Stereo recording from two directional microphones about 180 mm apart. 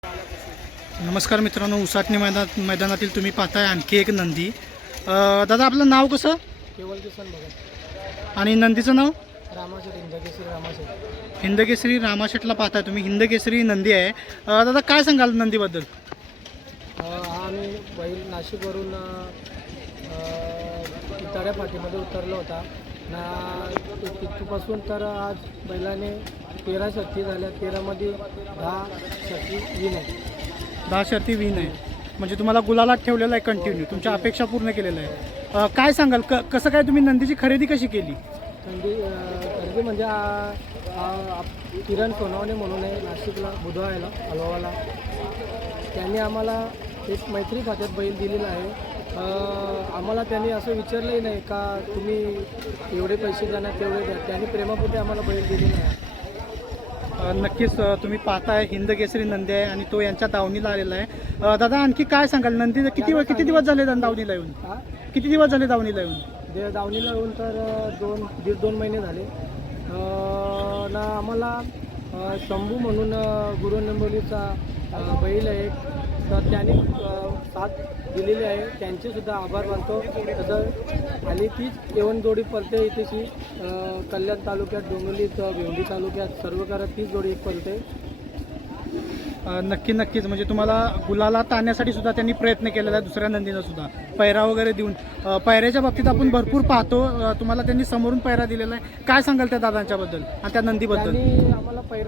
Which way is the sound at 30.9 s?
10° right (ahead or behind).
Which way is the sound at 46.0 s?
15° right (ahead or behind).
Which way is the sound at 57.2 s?
10° right (ahead or behind).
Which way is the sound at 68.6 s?
15° right (ahead or behind).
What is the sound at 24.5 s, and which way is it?
Speech, 15° right (ahead or behind).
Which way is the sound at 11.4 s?
5° right (ahead or behind).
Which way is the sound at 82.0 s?
15° right (ahead or behind).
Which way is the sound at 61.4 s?
10° right (ahead or behind).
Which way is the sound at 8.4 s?
5° right (ahead or behind).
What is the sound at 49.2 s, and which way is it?
Speech, 15° right (ahead or behind).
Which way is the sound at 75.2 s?
10° right (ahead or behind).